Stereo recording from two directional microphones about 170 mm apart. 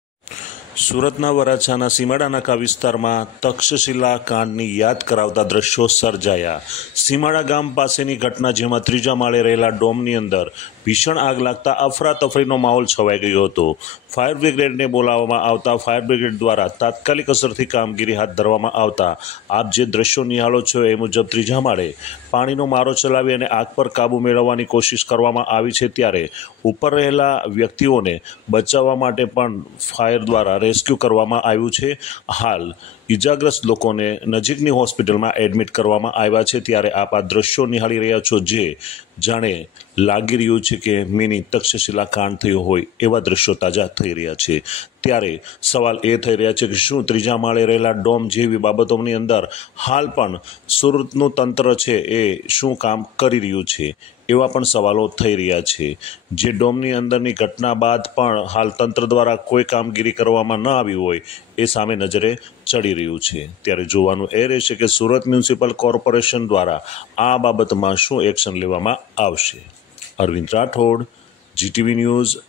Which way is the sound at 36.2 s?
35° left (ahead or behind).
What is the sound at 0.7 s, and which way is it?
A man's voice, 50° left (ahead or behind).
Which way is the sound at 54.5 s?
35° left (ahead or behind).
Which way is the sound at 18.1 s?
40° left (ahead or behind).